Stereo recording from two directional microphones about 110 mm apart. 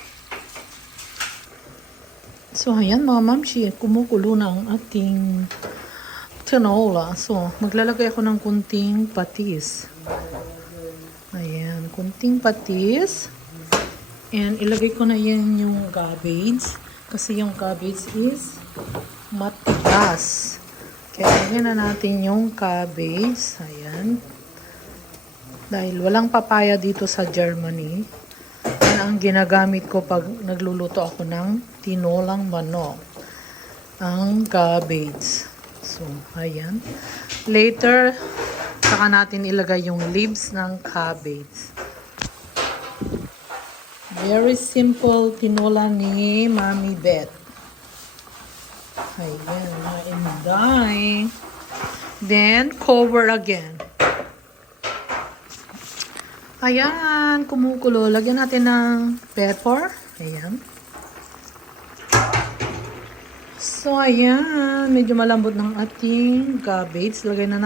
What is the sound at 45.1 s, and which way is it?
Speech, 45° left (ahead or behind).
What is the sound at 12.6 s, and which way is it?
Speech, 35° right (ahead or behind).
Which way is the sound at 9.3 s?
30° right (ahead or behind).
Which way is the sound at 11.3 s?
35° left (ahead or behind).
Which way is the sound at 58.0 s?
20° left (ahead or behind).